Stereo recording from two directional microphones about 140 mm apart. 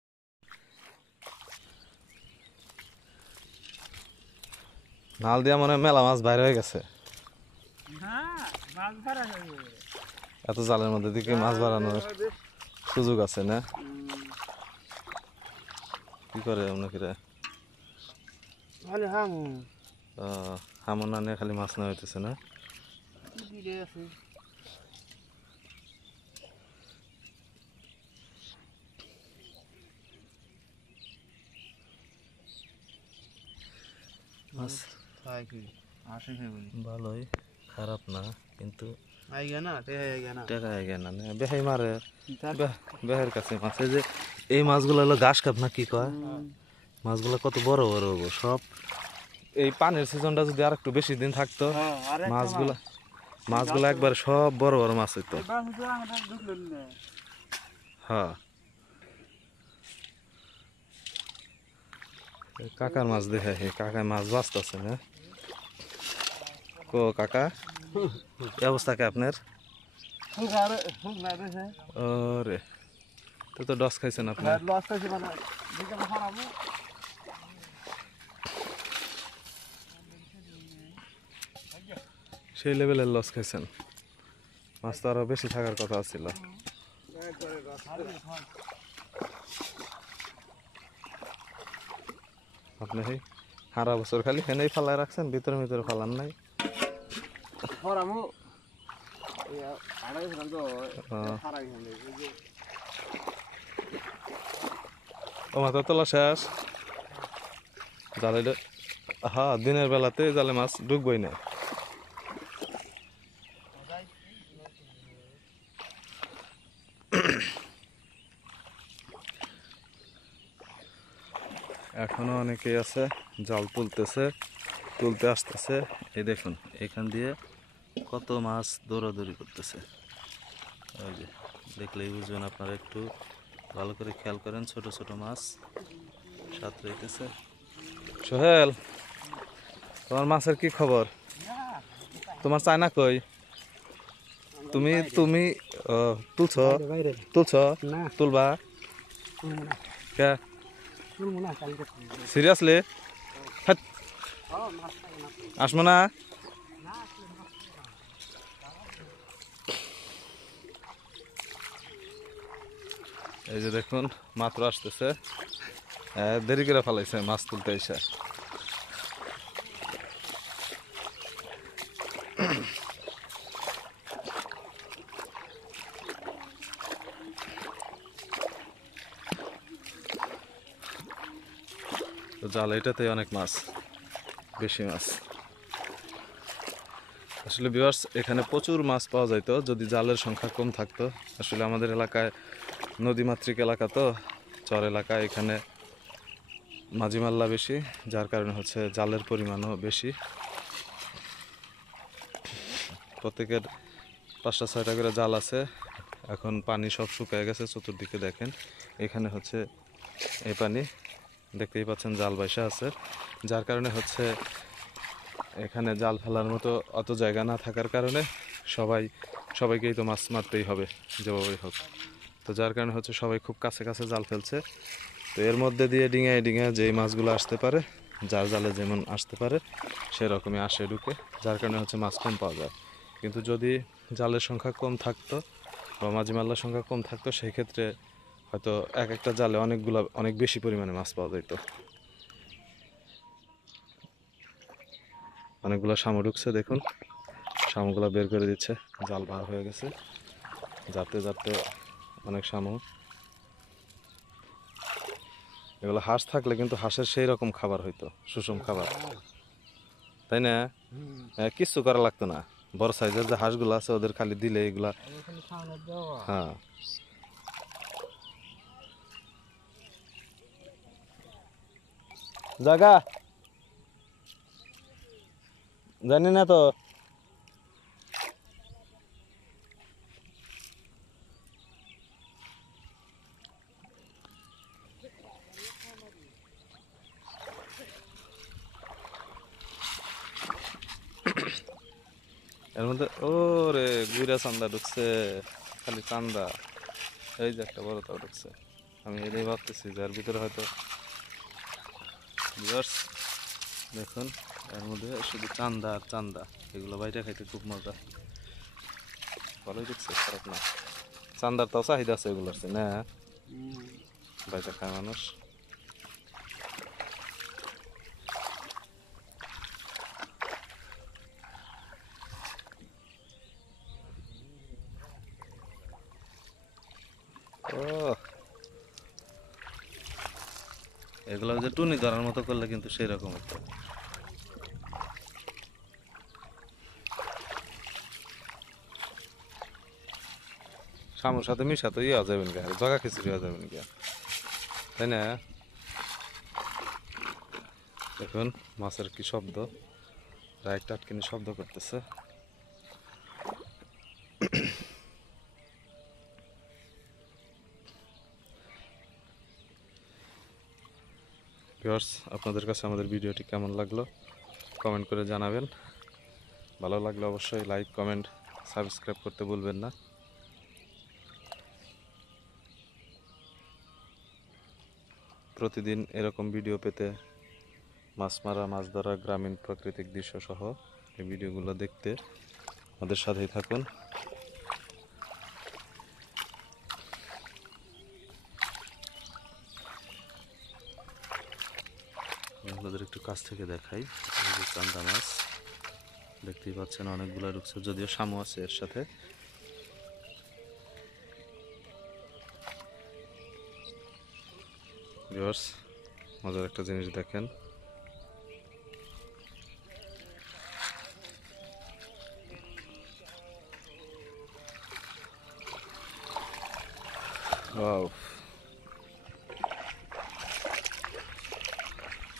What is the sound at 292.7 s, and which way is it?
Speech, centre (ahead or behind).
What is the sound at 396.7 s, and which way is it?
Speech, 5° right (ahead or behind).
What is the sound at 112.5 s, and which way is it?
Boat, 25° left (ahead or behind).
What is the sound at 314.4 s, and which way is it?
Speech, 5° right (ahead or behind).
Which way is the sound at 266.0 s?
15° right (ahead or behind).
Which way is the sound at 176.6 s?
25° right (ahead or behind).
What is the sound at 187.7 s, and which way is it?
Speech, 5° right (ahead or behind).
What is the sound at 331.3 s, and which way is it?
Speech, 5° right (ahead or behind).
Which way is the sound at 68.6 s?
20° right (ahead or behind).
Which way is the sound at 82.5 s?
5° right (ahead or behind).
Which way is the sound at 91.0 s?
20° right (ahead or behind).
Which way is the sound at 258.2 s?
10° right (ahead or behind).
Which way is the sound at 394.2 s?
30° right (ahead or behind).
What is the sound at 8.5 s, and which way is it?
Speech, 15° right (ahead or behind).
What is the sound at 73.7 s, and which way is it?
Speech, 5° right (ahead or behind).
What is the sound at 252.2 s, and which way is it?
Speech, 5° right (ahead or behind).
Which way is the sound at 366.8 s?
5° left (ahead or behind).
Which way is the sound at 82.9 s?
20° left (ahead or behind).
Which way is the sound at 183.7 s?
25° right (ahead or behind).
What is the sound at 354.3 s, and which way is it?
Throat clearing, 25° right (ahead or behind).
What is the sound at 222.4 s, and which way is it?
Speech, centre (ahead or behind).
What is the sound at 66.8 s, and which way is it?
Speech, 5° right (ahead or behind).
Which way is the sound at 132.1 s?
25° left (ahead or behind).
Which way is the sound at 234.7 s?
5° right (ahead or behind).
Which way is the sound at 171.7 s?
25° right (ahead or behind).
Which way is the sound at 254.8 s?
50° right (ahead or behind).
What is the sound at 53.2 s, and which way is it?
Speech, 10° right (ahead or behind).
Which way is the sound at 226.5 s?
Centre (ahead or behind).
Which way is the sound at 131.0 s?
20° left (ahead or behind).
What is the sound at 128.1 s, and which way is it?
Speech, centre (ahead or behind).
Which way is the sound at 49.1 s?
10° right (ahead or behind).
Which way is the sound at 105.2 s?
15° right (ahead or behind).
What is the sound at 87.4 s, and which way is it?
Speech, 30° left (ahead or behind).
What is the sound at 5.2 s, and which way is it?
Speech, 20° right (ahead or behind).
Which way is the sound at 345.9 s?
35° right (ahead or behind).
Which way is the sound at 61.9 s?
5° right (ahead or behind).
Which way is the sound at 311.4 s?
5° right (ahead or behind).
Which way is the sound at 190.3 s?
10° right (ahead or behind).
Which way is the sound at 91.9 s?
25° right (ahead or behind).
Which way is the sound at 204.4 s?
5° right (ahead or behind).